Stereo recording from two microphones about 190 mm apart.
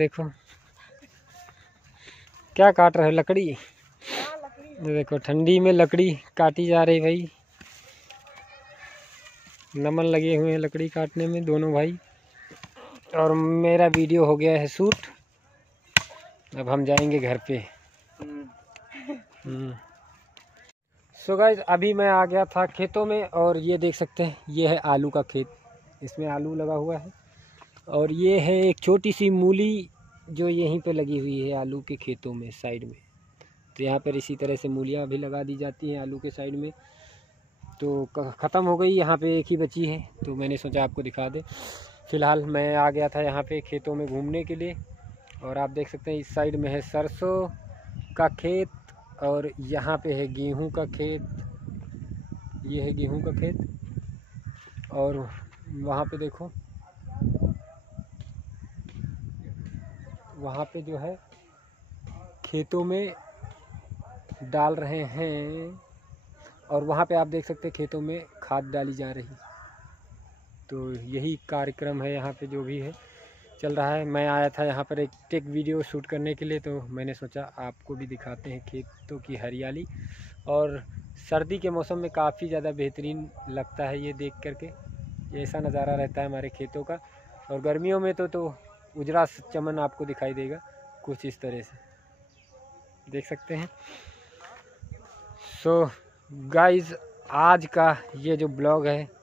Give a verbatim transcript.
देखो क्या काट रहे हो, लकड़ी। देखो ठंडी में लकड़ी काटी जा रही भाई, नमन लगे हुए हैं लकड़ी काटने में दोनों भाई। और मेरा वीडियो हो गया है शूट, अब हम जाएंगे घर पे। सो गाइस अभी मैं आ गया था खेतों में और ये देख सकते हैं ये है आलू का खेत, इसमें आलू लगा हुआ है। और ये है एक छोटी सी मूली जो यहीं पे लगी हुई है आलू के खेतों में साइड में। तो यहाँ पर इसी तरह से मूलियाँ भी लगा दी जाती हैं आलू के साइड में। तो ख़त्म हो गई, यहाँ पे एक ही बची है तो मैंने सोचा आपको दिखा दे। फ़िलहाल मैं आ गया था यहाँ पे खेतों में घूमने के लिए और आप देख सकते हैं इस साइड में है सरसों का खेत और यहाँ पे है गेहूं का खेत। ये है गेहूं का खेत और वहाँ पे देखो वहाँ पे जो है खेतों में डाल रहे हैं और वहाँ पे आप देख सकते हैं खेतों में खाद डाली जा रही। तो यही कार्यक्रम है यहाँ पे जो भी है चल रहा है। मैं आया था यहाँ पर एक टेक वीडियो शूट करने के लिए तो मैंने सोचा आपको भी दिखाते हैं खेतों की हरियाली। और सर्दी के मौसम में काफ़ी ज़्यादा बेहतरीन लगता है ये देख करके, ऐसा नज़ारा रहता है हमारे खेतों का। और गर्मियों में तो तो उजरा चमन आपको दिखाई देगा कुछ इस तरह से, देख सकते हैं। सो गाइज़ आज का ये जो ब्लॉग है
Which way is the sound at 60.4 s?
20° right (ahead or behind).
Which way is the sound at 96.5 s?
Centre (ahead or behind).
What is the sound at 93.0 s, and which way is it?
Speech, 10° right (ahead or behind).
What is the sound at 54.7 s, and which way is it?
Speech, 20° right (ahead or behind).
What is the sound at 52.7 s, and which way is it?
Speech, 20° right (ahead or behind).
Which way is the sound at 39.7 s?
25° right (ahead or behind).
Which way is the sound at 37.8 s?
25° right (ahead or behind).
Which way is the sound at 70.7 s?
15° right (ahead or behind).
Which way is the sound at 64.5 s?
15° right (ahead or behind).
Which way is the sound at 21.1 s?
15° right (ahead or behind).